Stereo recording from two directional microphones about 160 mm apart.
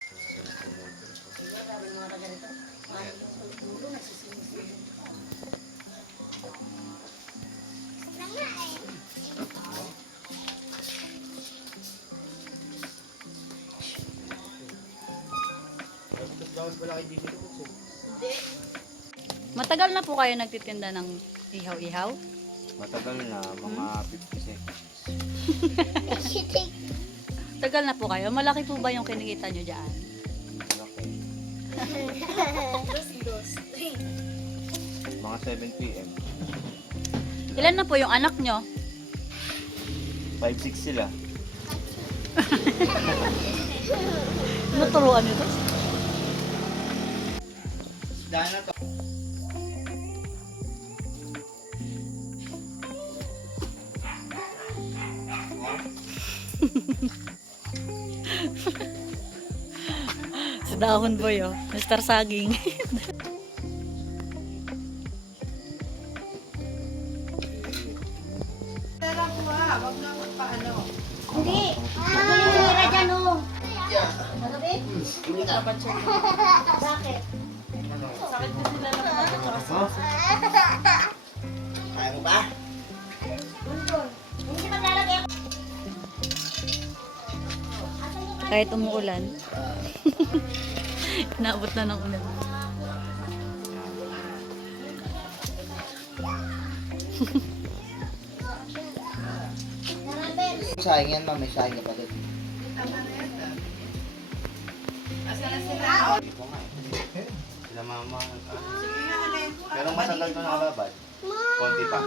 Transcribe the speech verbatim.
Diba sabi ng mga taga rito? Ang ulo nagsisimusin. Sobrang nga eh. Tapos bawat wala kayo dito po. Hindi. Matagal na po kayo nagtitinda ng ihaw-ihaw? Matagal na, mga fifty-six. Tagal na po kayo. Malaki po ba yung kinikita nyo dyan? Malaki. Dos-dos. Mga seven p m Ilan na po yung anak nyo? five six sila. Naturuan nyo to? Dahil na to. Sa dahon po yun, Mister Saging. Tara po ha, wag na magpaano. Hindi, patuloy yung mira dyan o. Marami? Hindi ka ba check? Bakit? Sakit ko sila lang ako. Kaya mo ba? Hindi maglalagay ako. Kahit umuulan. Naabot na ng ulan. Sayang yan, ma'am. May sayang na pala. Asa na sila? Hindi ko nga eh. Sila mama. Pero matagal ko nakababad. Konti pa.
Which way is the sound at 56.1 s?
5° right (ahead or behind).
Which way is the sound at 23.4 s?
15° left (ahead or behind).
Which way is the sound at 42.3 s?
5° left (ahead or behind).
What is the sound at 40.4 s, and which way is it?
Speech, 20° left (ahead or behind).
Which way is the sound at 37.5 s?
Centre (ahead or behind).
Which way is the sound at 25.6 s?
Centre (ahead or behind).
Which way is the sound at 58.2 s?
5° right (ahead or behind).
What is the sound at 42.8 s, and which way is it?
Speech, 5° right (ahead or behind).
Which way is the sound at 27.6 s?
Centre (ahead or behind).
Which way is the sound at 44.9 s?
5° left (ahead or behind).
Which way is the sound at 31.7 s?
5° right (ahead or behind).